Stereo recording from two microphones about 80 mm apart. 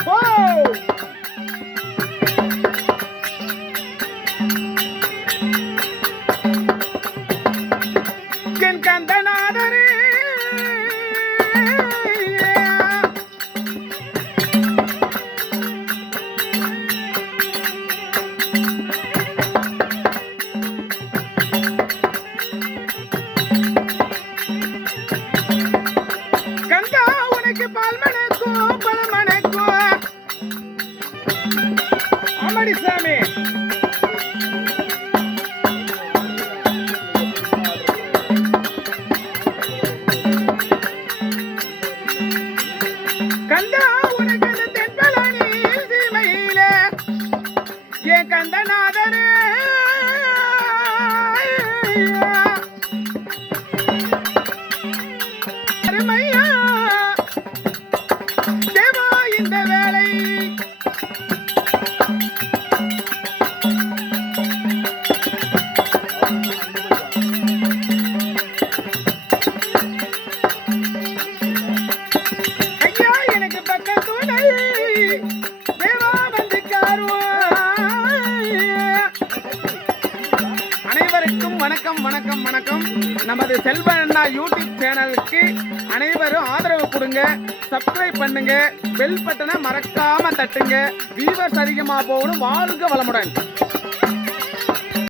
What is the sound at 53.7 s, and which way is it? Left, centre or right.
Music, centre.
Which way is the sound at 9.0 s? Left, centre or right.
Left.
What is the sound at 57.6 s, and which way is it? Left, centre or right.
Music, centre.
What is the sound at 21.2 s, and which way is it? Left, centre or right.
Music, centre.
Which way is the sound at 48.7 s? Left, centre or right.
Left.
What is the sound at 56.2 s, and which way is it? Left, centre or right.
Music, left.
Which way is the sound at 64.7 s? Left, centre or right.
Centre.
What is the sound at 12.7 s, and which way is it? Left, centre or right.
Music, centre.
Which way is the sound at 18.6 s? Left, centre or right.
Right.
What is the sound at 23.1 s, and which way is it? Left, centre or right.
Music, centre.